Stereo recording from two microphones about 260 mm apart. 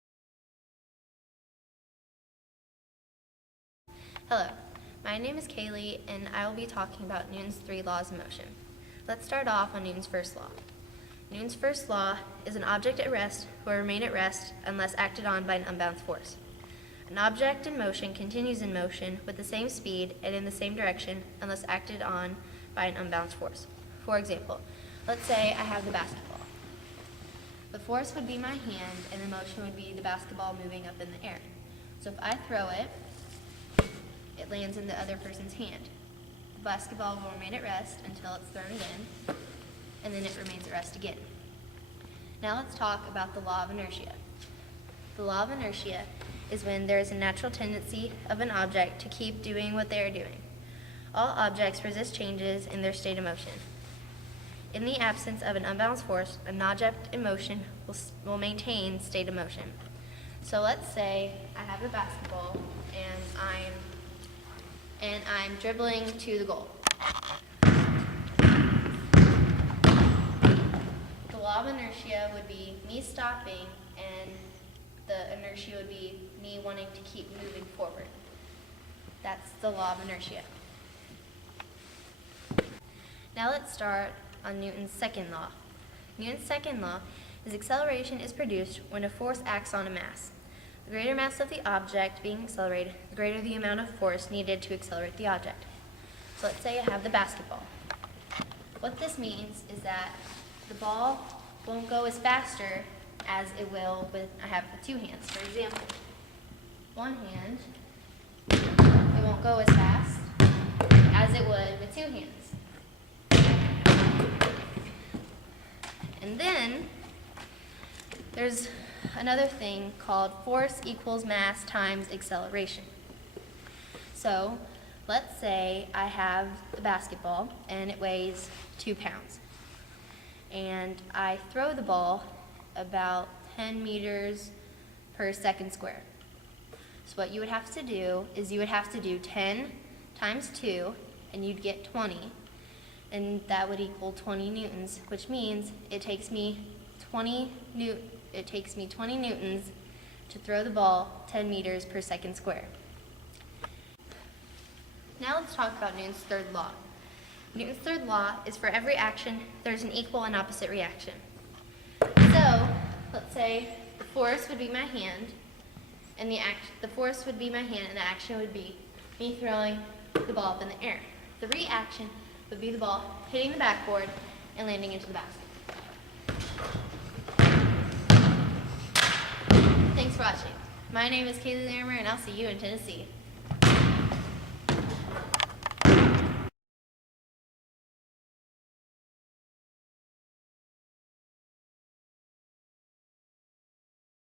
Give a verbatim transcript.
Hello, my name is Kaylee, and I will be talking about Newton's three laws of motion. Let's start off on Newton's first law. Newton's first law is an object at rest will remain at rest unless acted on by an unbalanced force. An object in motion continues in motion with the same speed and in the same direction unless acted on by an unbalanced force. For example, let's say I have the basketball. The force would be my hand, and the motion would be the basketball moving up in the air. So if I throw it, it lands in the other person's hand. The basketball will remain at rest until it's thrown again, and then it remains at rest again. Now let's talk about the law of inertia. The law of inertia is when there is a natural tendency of an object to keep doing what they are doing. All objects resist changes in their state of motion. In the absence of an unbalanced force, an object in motion will, will maintain state of motion. So let's say I have the basketball and I'm and I'm dribbling to the goal. The law of inertia would be me stopping, and the inertia would be me wanting to keep moving forward. That's the law of inertia. Now let's start on Newton's second law. Newton's second law is acceleration is produced when a force acts on a mass. The greater mass of the object being accelerated, the greater the amount of force needed to accelerate the object. So let's say I have the basketball. What this means is that the ball won't go as faster as it will when I have the two hands. For example, one hand, it won't go as fast as it would with two hands. And then there's another thing called force equals mass times acceleration. So let's say I have the basketball and it weighs two pounds. And I throw the ball about ten meters per second square. So what you would have to do is you would have to do ten times two, and you'd get twenty. And that would equal twenty newtons, which means it takes me twenty new, it takes me twenty newtons to throw the ball ten meters per second square. Now let's talk about Newton's third law. Newton's third law is for every action, there's an equal and opposite reaction. So let's say the force would be my hand, and the act, the force would be my hand, and the action would be me throwing the ball up in the air. The reaction would be the ball hitting the backboard and landing into the basket. Thanks for watching. My name is Kaylee Larimer, and I'll see you in Tennessee.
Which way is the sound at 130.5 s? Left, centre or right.
Centre.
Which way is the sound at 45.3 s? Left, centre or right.
Centre.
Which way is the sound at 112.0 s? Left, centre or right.
Centre.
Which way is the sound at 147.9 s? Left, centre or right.
Centre.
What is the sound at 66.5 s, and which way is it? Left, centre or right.
Speech, centre.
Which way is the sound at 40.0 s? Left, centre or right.
Centre.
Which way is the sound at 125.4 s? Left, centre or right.
Centre.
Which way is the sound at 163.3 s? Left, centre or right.
Centre.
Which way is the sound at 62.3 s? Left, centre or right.
Right.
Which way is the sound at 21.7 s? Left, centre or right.
Centre.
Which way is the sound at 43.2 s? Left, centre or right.
Centre.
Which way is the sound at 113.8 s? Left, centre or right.
Centre.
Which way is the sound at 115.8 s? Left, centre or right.
Centre.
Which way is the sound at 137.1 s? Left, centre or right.
Centre.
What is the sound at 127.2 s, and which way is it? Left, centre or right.
A woman's voice, right.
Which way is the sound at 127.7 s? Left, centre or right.
Centre.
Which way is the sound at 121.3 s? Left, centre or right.
Centre.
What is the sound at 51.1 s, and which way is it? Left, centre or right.
A woman's voice, centre.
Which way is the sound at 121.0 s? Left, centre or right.
Centre.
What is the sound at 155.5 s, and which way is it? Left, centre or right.
A woman's voice, centre.